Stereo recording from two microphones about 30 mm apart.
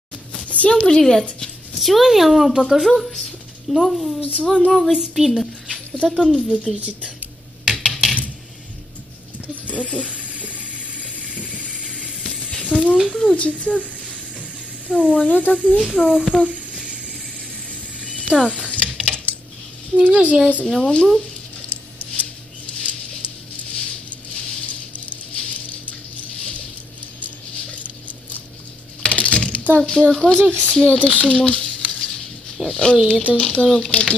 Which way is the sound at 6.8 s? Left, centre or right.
Right.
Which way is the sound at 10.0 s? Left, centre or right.
Right.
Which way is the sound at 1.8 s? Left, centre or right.
Centre.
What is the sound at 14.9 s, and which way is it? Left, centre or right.
Speech, left.